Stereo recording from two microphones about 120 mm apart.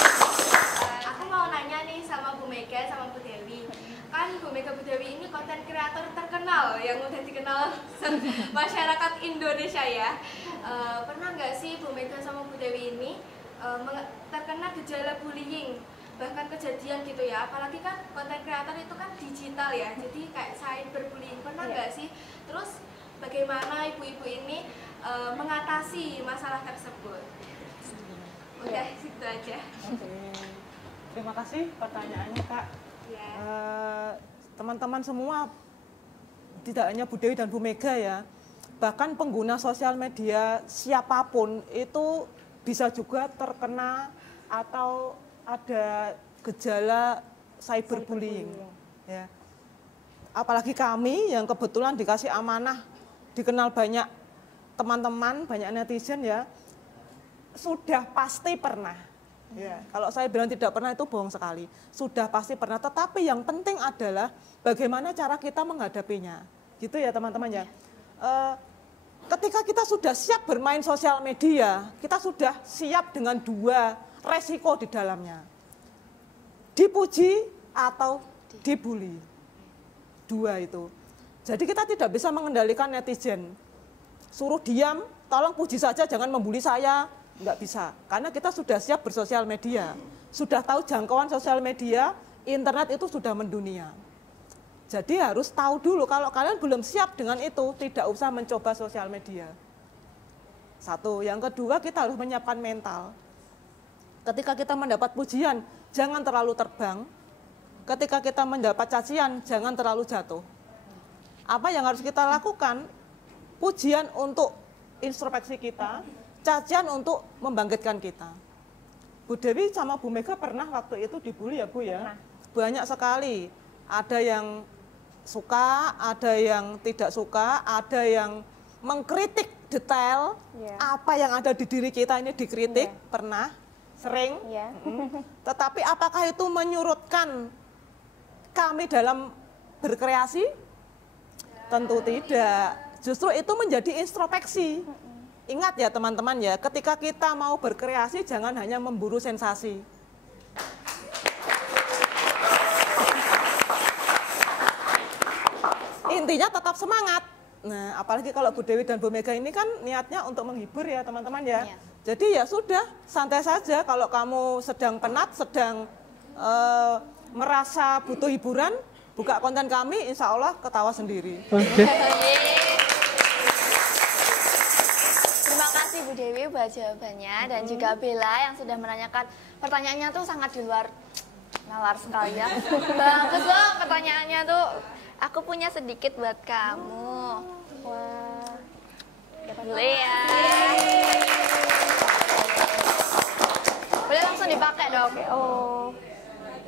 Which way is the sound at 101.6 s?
45° right (ahead or behind).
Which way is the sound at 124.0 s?
45° right (ahead or behind).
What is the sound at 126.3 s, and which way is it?
A woman's voice, 45° right (ahead or behind).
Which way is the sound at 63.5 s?
15° right (ahead or behind).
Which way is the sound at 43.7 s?
40° right (ahead or behind).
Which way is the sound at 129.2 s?
15° right (ahead or behind).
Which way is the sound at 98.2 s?
45° right (ahead or behind).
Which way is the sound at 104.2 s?
20° right (ahead or behind).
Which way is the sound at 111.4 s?
40° right (ahead or behind).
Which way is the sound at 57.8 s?
40° right (ahead or behind).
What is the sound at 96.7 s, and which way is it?
Speech, 40° right (ahead or behind).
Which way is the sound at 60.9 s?
20° right (ahead or behind).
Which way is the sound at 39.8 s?
45° right (ahead or behind).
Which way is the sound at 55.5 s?
40° right (ahead or behind).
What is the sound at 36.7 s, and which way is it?
A woman's voice, 40° right (ahead or behind).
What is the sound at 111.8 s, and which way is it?
A woman's voice, 20° right (ahead or behind).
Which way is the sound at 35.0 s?
20° right (ahead or behind).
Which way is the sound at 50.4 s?
20° right (ahead or behind).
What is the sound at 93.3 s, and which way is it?
Speech, 40° right (ahead or behind).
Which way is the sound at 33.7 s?
30° right (ahead or behind).